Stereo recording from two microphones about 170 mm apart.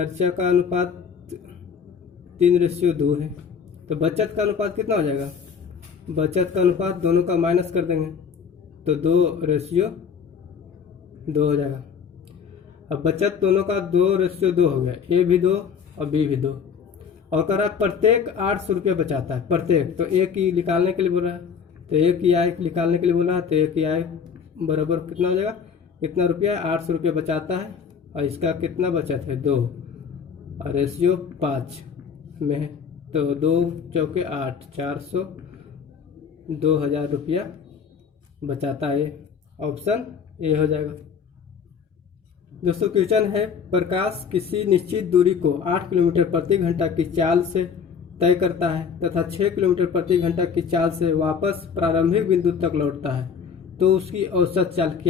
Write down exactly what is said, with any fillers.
खर्चा का अनुपात तीन रेशियो दो है, तो बचत का अनुपात कितना हो जाएगा? बचत का अनुपात दोनों का माइनस कर देंगे तो दो रेशियो दो हो जाएगा। अब बचत दोनों का दो रेशियो दो हो गया, ए भी दो और बी भी दो, और कह रहा है प्रत्येक आठ सौ रुपये बचाता है प्रत्येक, तो ए की निकालने के लिए बोल रहा है, तो ए की आय निकालने के लिए बोल रहा है, तो ए की आय बराबर कितना हो जाएगा? कितना रुपया? आठ सौ रुपये बचाता है और इसका कितना बचत है? दो, और रेशियो पाँच में है, तो दो चौके आठ, चार सौ दो हज़ार रुपया बचाता है। ऑप्शन ए हो जाएगा। दोस्तों क्वेश्चन है, प्रकाश किसी निश्चित दूरी को आठ किलोमीटर प्रति घंटा की चाल से तय करता है तथा छः किलोमीटर प्रति घंटा की चाल से वापस प्रारंभिक बिंदु तक लौटता है, तो उसकी औसत चाल क्या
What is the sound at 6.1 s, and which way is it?
A man's voice, 40° right (ahead or behind).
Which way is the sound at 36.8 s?
35° right (ahead or behind).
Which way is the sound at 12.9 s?
35° right (ahead or behind).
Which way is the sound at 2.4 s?
40° right (ahead or behind).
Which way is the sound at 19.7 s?
40° right (ahead or behind).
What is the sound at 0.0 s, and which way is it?
A man's voice, 40° right (ahead or behind).